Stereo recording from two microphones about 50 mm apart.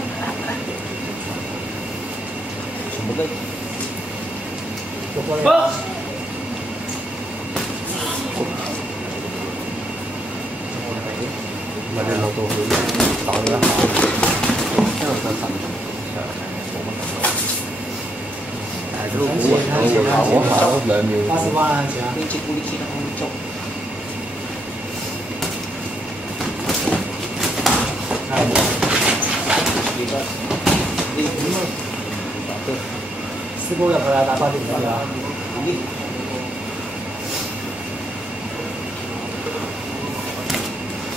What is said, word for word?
Box! Mà đây là tôi tạo ra cái là thành thành à cái củ nó nhiều khẩu mà nó lợi nhiều sư cô là phải là ba điểm là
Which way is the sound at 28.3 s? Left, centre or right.
Right.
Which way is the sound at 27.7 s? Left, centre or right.
Centre.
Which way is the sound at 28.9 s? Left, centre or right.
Centre.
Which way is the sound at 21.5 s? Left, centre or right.
Right.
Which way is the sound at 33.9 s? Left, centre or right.
Right.